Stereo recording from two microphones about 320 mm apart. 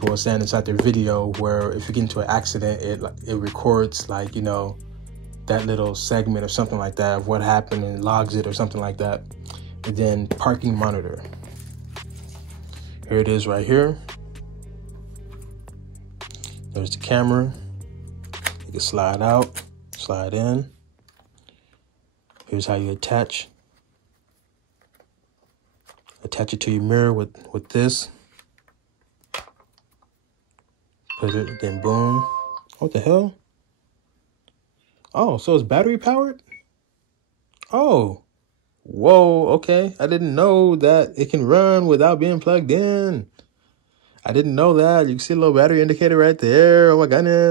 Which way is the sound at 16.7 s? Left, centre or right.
Centre.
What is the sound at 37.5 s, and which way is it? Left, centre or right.
Speech, centre.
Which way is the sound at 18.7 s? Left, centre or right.
Centre.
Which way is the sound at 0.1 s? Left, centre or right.
Centre.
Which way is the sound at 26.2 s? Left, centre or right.
Centre.